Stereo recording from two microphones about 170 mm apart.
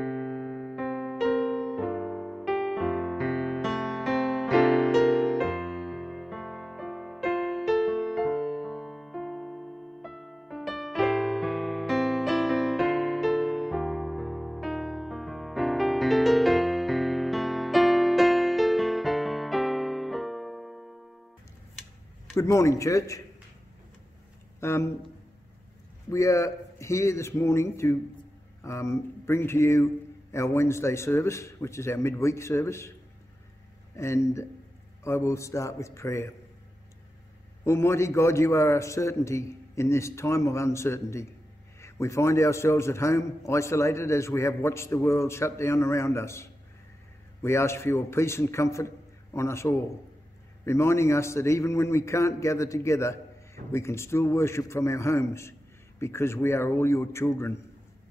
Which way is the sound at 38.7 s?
15° left (ahead or behind).